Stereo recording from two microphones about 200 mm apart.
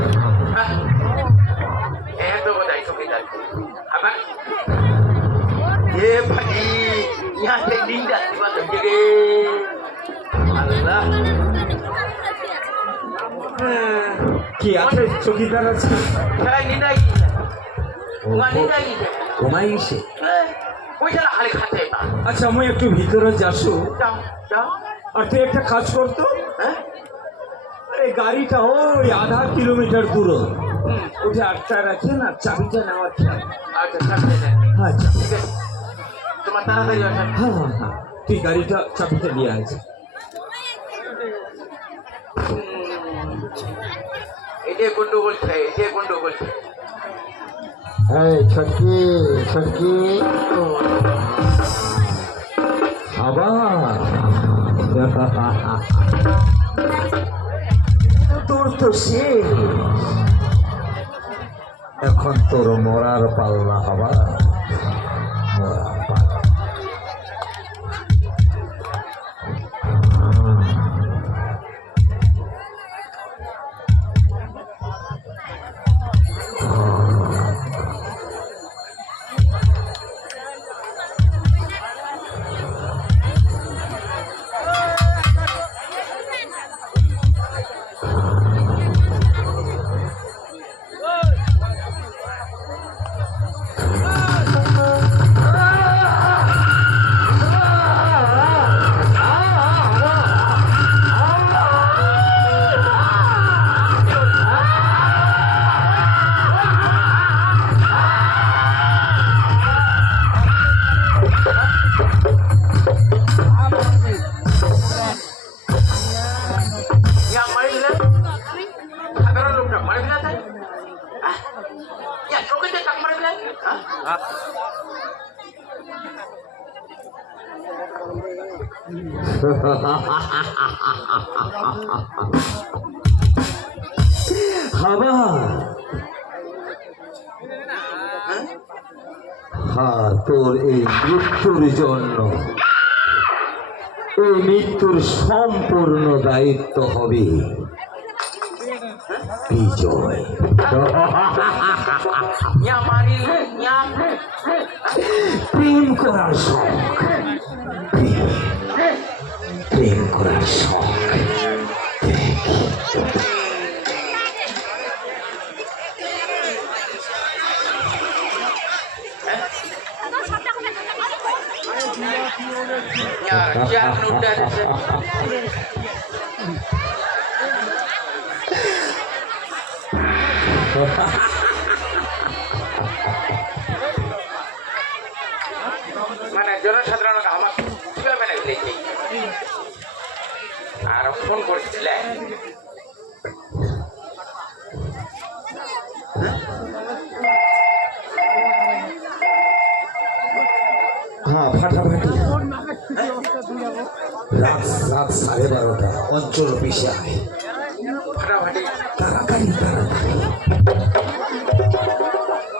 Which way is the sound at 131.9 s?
90° left.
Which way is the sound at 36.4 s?
85° left.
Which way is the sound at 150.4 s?
85° left.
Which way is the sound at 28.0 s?
85° left.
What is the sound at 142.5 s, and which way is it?
Screaming, 90° left.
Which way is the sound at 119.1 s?
90° left.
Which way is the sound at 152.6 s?
90° left.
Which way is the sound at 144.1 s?
60° left (ahead or behind).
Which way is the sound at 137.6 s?
60° left (ahead or behind).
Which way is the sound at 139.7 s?
85° left.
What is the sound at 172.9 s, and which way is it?
Speech, 60° left (ahead or behind).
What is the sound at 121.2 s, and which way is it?
Chatter, 90° left.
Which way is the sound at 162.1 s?
60° left (ahead or behind).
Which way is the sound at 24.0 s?
90° left.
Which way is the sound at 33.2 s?
55° left (ahead or behind).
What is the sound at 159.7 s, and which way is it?
Music, 60° left (ahead or behind).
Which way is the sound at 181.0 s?
55° left (ahead or behind).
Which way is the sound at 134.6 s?
90° left.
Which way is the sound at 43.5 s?
60° left (ahead or behind).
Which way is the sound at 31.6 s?
90° left.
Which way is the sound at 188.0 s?
55° left (ahead or behind).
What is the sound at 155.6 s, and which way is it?
A man's voice, 90° left.